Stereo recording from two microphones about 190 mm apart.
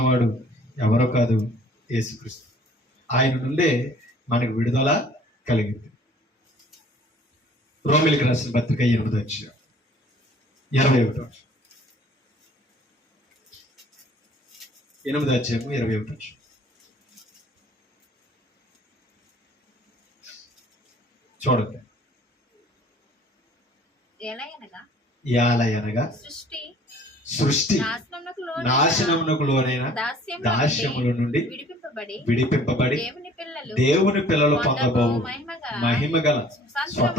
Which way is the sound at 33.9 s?
40° left (ahead or behind).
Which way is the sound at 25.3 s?
40° left (ahead or behind).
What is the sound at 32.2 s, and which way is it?
Speech, 40° left (ahead or behind).